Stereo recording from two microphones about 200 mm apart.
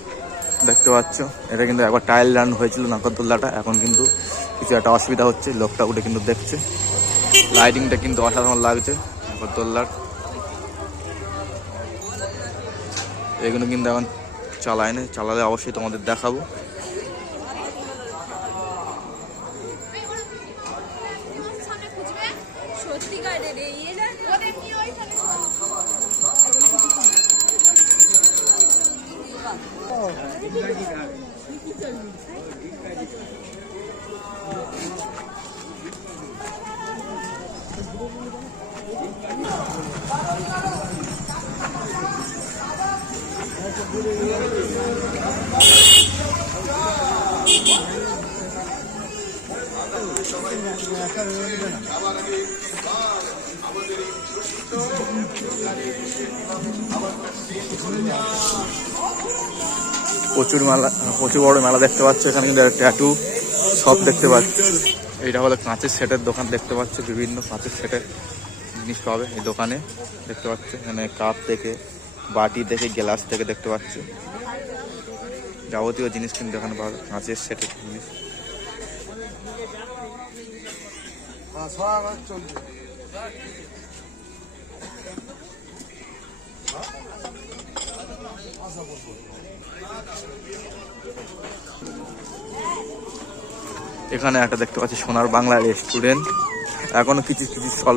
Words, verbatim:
দেখতে পাচ্ছ এটা কিন্তু একবার টাইল রান হয়েছিল নাগরদোল্লাটা, এখন কিন্তু কিছু একটা অসুবিধা হচ্ছে, লোকটা উঠে কিন্তু দেখছে। লাইটিংটা কিন্তু অসাধারণ লাগছে নাগরদোল্লার। এগুলো কিন্তু এখন চালায় না, চালালে অবশ্যই তোমাদের দেখাবো। প্রচুর মেলা, প্রচুর বড় মেলা দেখতে পাচ্ছ। এখানে কিন্তু ট্যাটু সব দেখতে পাচ্ছ। এইটা হলো কাঁচের সেটের দোকান, দেখতে পাচ্ছ বিভিন্ন কাঁচের সেটের জিনিস পাবে এই দোকানে। দেখতে পাচ্ছ এখানে কাপ থেকে, বাটি থেকে, গ্লাস থেকে দেখতে পাচ্ছ যাবতীয় জিনিস কিন্তু এখানে পাবে, কাঁচের সেটের জিনিস। এখানে একটা দেখতে পাচ্ছি সোনার বাংলা রেস্টুরেন্ট, এখনো কিছু কিছু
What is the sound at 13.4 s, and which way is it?
Speech, centre (ahead or behind).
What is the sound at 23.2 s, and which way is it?
Speech, 60° right (ahead or behind).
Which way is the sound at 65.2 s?
5° right (ahead or behind).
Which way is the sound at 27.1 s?
50° right (ahead or behind).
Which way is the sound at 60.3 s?
15° right (ahead or behind).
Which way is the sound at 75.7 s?
Centre (ahead or behind).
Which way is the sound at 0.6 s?
15° right (ahead or behind).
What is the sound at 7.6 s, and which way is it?
Speech, 5° right (ahead or behind).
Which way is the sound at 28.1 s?
20° left (ahead or behind).